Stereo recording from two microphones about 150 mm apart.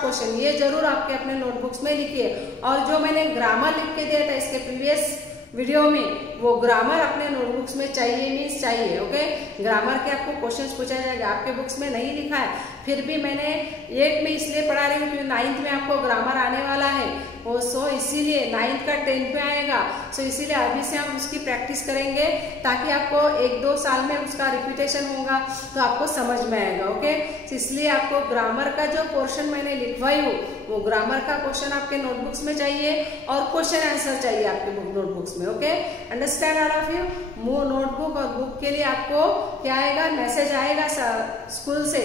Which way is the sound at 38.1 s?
15° right (ahead or behind).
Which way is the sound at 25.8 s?
15° right (ahead or behind).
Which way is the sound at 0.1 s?
20° right (ahead or behind).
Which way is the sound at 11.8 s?
15° right (ahead or behind).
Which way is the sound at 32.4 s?
15° right (ahead or behind).